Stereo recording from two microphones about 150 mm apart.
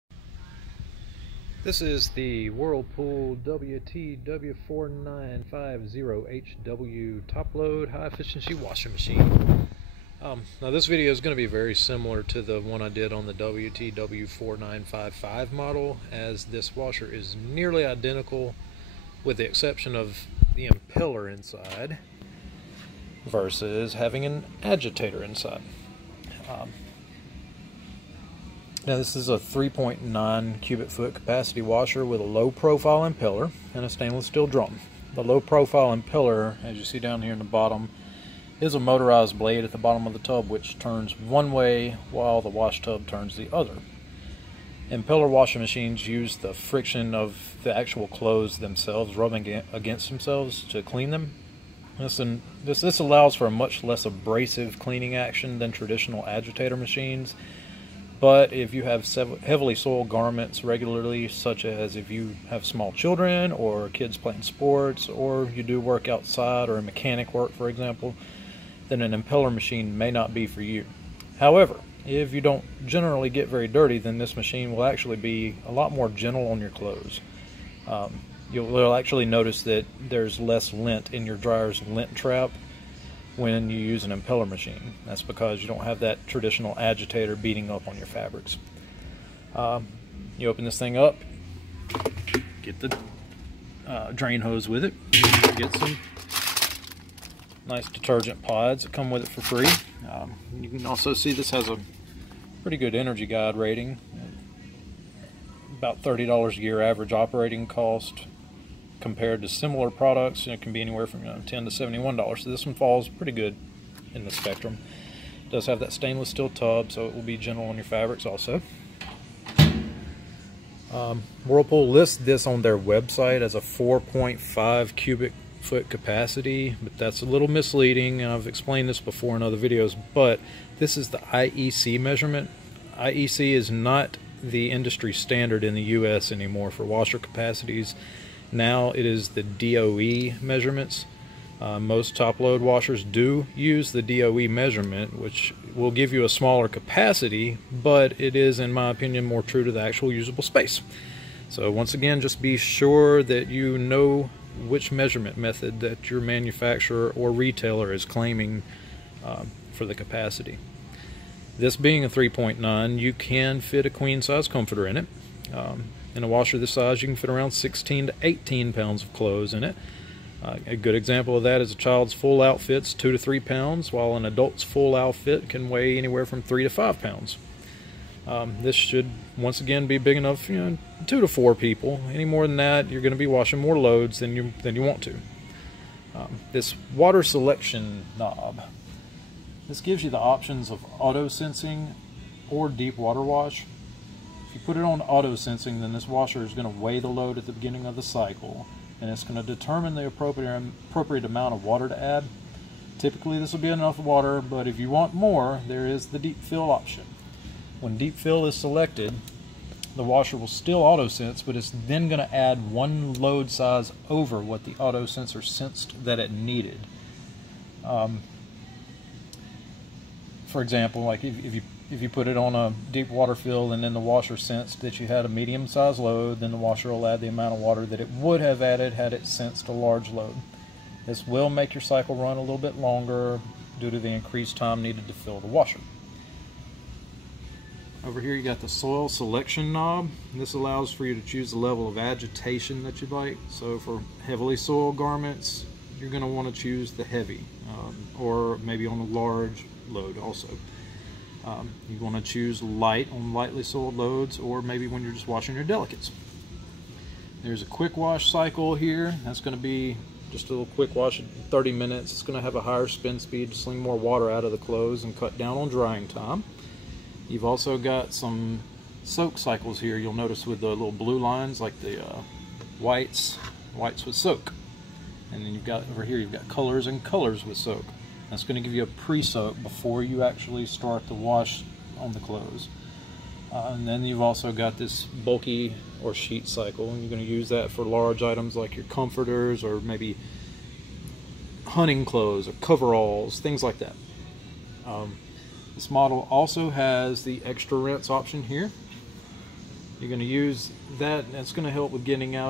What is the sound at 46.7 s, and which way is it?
Speech, 10° left (ahead or behind).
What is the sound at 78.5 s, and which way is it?
Speech, 10° left (ahead or behind).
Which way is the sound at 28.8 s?
20° left (ahead or behind).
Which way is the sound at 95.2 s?
25° left (ahead or behind).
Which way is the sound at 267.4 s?
5° left (ahead or behind).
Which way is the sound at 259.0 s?
25° left (ahead or behind).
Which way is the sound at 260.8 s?
10° left (ahead or behind).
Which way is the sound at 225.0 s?
45° left (ahead or behind).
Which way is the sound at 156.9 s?
20° left (ahead or behind).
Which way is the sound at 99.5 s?
Centre (ahead or behind).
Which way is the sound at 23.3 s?
10° left (ahead or behind).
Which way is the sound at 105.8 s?
5° left (ahead or behind).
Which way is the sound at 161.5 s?
35° left (ahead or behind).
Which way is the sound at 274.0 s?
5° left (ahead or behind).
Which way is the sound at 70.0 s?
10° left (ahead or behind).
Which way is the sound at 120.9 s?
30° left (ahead or behind).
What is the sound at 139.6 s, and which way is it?
Speech, 30° left (ahead or behind).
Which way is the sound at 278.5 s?
35° left (ahead or behind).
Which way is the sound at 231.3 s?
40° left (ahead or behind).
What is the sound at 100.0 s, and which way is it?
Speech, 10° left (ahead or behind).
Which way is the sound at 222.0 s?
40° left (ahead or behind).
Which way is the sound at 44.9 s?
10° left (ahead or behind).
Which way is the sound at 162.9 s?
35° left (ahead or behind).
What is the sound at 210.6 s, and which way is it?
Speech, 55° left (ahead or behind).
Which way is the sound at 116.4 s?
5° left (ahead or behind).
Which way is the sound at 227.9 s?
45° left (ahead or behind).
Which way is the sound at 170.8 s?
35° left (ahead or behind).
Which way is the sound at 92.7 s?
5° left (ahead or behind).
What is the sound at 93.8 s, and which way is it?
Speech, 10° left (ahead or behind).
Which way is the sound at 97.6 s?
10° left (ahead or behind).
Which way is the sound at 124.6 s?
30° left (ahead or behind).